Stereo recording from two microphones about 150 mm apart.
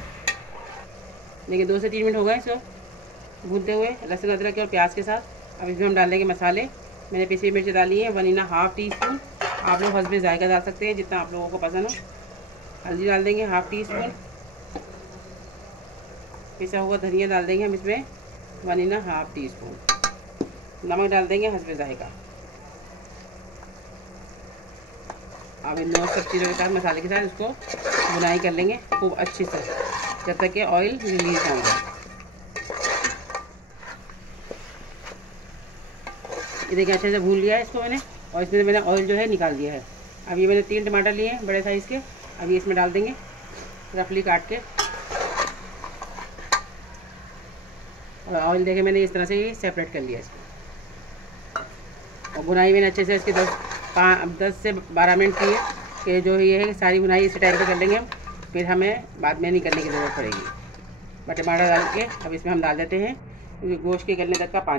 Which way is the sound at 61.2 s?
75° right (ahead or behind).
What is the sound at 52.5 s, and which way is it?
Speech, 70° right (ahead or behind).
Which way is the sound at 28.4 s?
90° right.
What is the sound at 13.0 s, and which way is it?
Speech, 70° right (ahead or behind).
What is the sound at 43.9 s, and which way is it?
Speech, 65° right (ahead or behind).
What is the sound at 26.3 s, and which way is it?
Speech, 85° right.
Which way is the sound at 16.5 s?
75° right (ahead or behind).